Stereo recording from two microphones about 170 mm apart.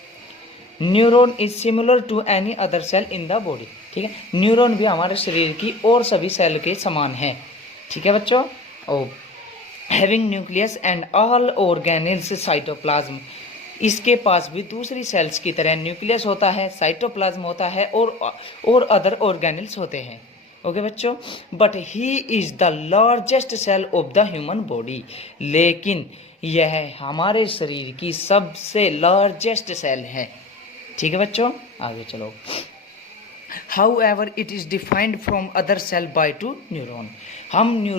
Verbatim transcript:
Neuron is similar to any other cell in the body. ठीक है, neuron भी हमारे शरीर की और सभी सेल के समान है। ठीक है बच्चों, ओ having nucleus and all organelles cytoplasm, इसके पास भी दूसरी सेल्स की तरह न्यूक्लियस होता है, साइटोप्लाज्म होता है और और अदर ऑर्गेनेल्स होते हैं। ओके बच्चों, but he is the largest cell of the human body, लेकिन यह हमारे शरीर की सबसे लार्जेस्ट सेल है। ठीक है बच्चों, आगे चलो। How ever it is defined from other cell by two neuron, हम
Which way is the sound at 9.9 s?
40° left (ahead or behind).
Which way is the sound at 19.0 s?
35° left (ahead or behind).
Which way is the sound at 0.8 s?
30° left (ahead or behind).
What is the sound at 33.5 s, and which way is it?
Speech, 55° left (ahead or behind).